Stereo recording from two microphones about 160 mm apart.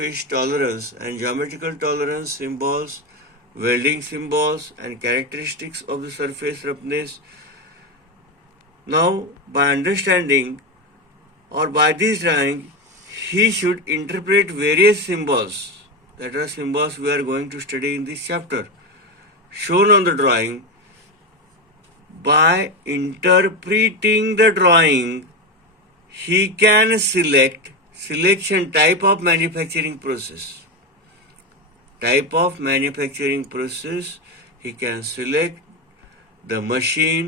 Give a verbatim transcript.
fish tolerance and geometrical tolerance symbols, welding symbols and characteristics of the surface roughness. Now, by understanding or by this drawing, he should interpret various symbols, that are symbols we are going to study in this chapter, shown on the drawing. By interpreting the drawing, he can select selection type of manufacturing process. Type of manufacturing process, he can select the machine,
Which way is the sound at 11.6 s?
90° right.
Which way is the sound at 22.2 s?
90° right.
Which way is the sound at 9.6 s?
90° right.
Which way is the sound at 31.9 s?
90° right.